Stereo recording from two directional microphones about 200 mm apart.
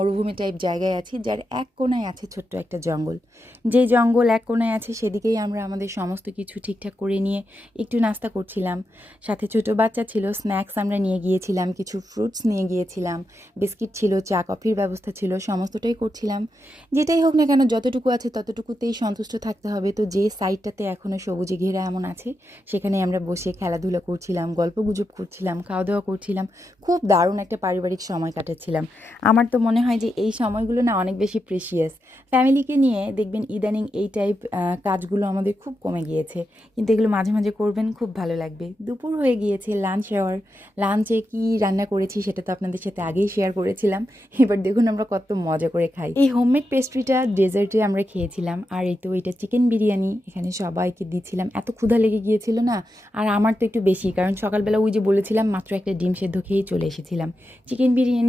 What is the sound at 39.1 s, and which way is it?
A woman's voice, 5° right (ahead or behind).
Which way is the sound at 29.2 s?
10° left (ahead or behind).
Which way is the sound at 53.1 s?
5° right (ahead or behind).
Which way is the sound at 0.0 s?
30° right (ahead or behind).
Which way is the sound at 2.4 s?
10° right (ahead or behind).